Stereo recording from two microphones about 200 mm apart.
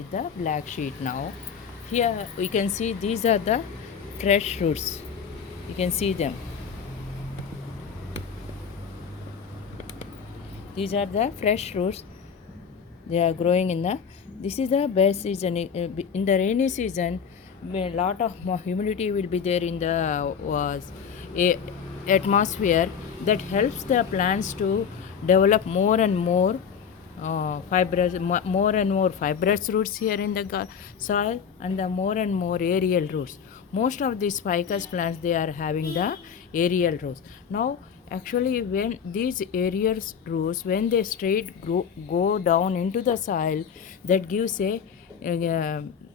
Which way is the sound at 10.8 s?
30° left (ahead or behind).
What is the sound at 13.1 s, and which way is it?
Speech, 30° left (ahead or behind).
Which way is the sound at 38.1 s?
45° left (ahead or behind).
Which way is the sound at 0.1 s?
40° left (ahead or behind).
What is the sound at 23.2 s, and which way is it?
Speech, 40° left (ahead or behind).